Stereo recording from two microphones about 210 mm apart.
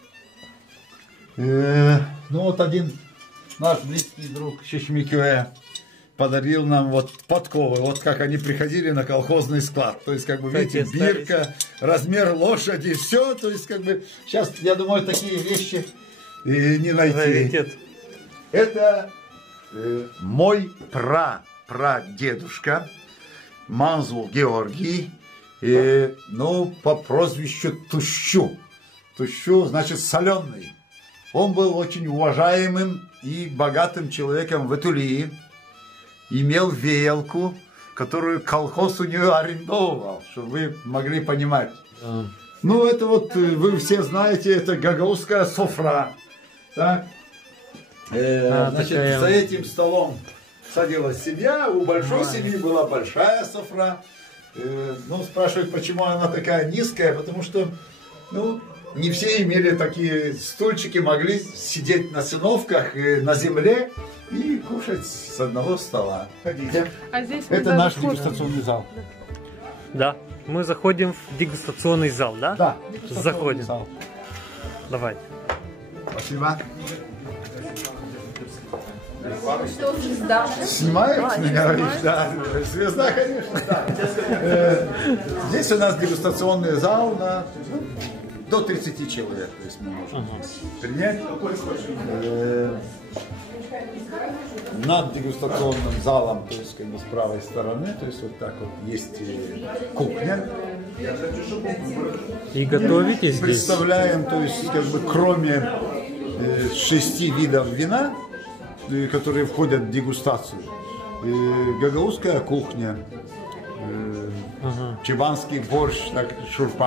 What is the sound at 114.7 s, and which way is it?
Speech, 30° left (ahead or behind).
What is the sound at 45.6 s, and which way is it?
Speech, centre (ahead or behind).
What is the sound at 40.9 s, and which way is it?
A man's voice, 15° left (ahead or behind).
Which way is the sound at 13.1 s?
50° left (ahead or behind).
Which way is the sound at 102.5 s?
15° left (ahead or behind).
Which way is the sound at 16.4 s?
45° left (ahead or behind).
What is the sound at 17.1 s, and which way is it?
A man's voice, 15° left (ahead or behind).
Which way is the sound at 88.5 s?
20° left (ahead or behind).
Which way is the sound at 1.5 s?
5° left (ahead or behind).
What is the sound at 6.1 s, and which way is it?
Cutlery, 35° left (ahead or behind).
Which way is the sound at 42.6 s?
15° left (ahead or behind).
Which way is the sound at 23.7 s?
Centre (ahead or behind).